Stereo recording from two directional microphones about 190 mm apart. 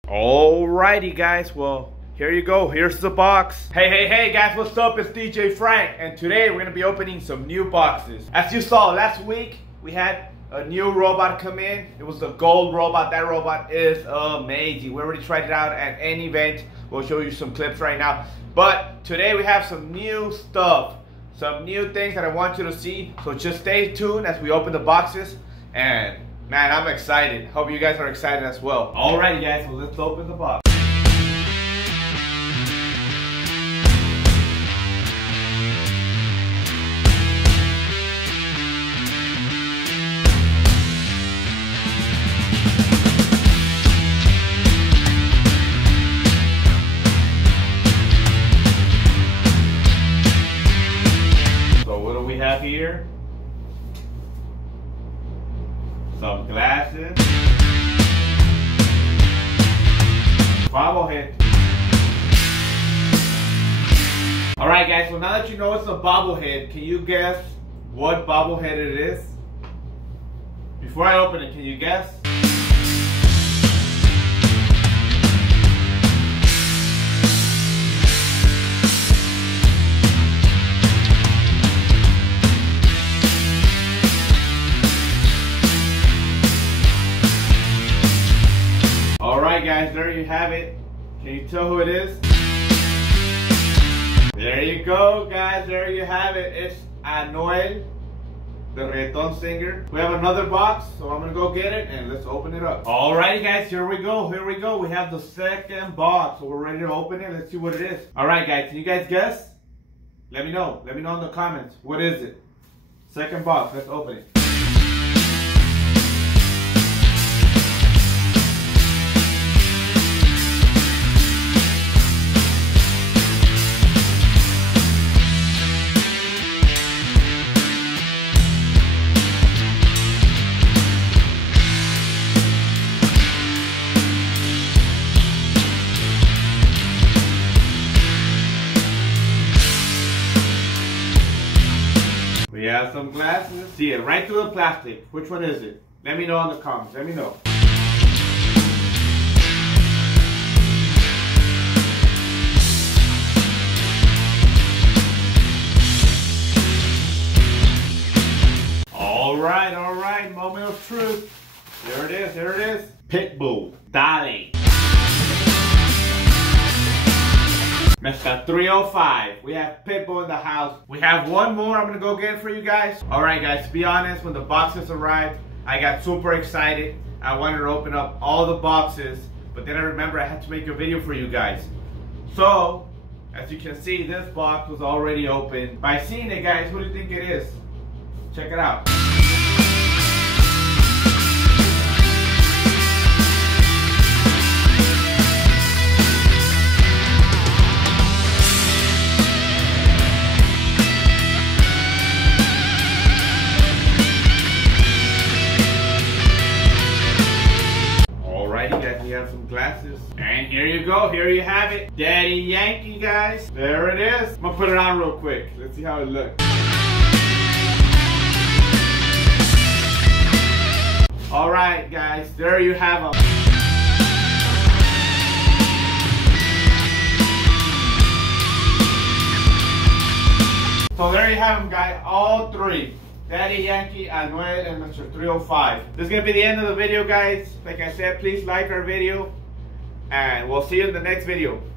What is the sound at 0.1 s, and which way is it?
Speech, 5° right (ahead or behind).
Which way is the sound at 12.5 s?
Centre (ahead or behind).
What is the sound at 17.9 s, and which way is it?
A man's voice, 25° right (ahead or behind).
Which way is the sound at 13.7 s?
20° right (ahead or behind).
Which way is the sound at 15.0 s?
Centre (ahead or behind).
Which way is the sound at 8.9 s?
20° right (ahead or behind).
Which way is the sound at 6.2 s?
30° right (ahead or behind).